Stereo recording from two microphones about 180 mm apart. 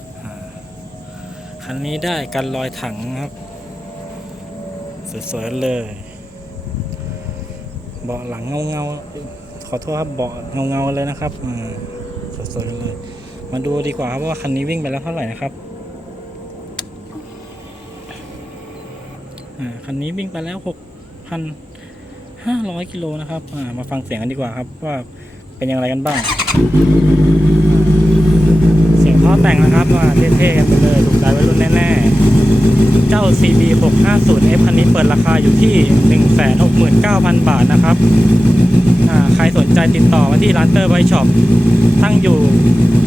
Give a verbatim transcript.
คันนี้ได้กันรอยถังครับสวยๆเลยเบาะหลังเงาๆขอโทษครับเบาะเงาๆเลยนะครับอ่าสวยๆเลยมาดูดีกว่าครับว่าคันนี้วิ่งไปแล้วเท่าไหร่นะครับอ่าคันนี้วิ่งไปแล้ว หกพันห้าร้อย กิโลนะครับอ่ามาฟังเสียงกันดีกว่าครับว่าเป็นอย่างไรกันบ้างเสียงท่อแต่งนะครับว่าเท่ๆกันไปเลยถูกใจวัยรุ่นแน่ๆเจ้า ซี บี หกห้าศูนย์ เอฟ คันนี้เปิดราคาอยู่ที่ หนึ่งแสนหกหมื่นเก้าพัน บาทนะครับอ่าใครสนใจติดต่อมาที่ร้านเตอร์ไบค์ช็อปตั้งอยู่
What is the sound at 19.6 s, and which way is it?
Speech, 5° right (ahead or behind).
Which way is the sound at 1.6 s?
Centre (ahead or behind).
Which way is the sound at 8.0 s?
15° right (ahead or behind).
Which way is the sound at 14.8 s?
10° right (ahead or behind).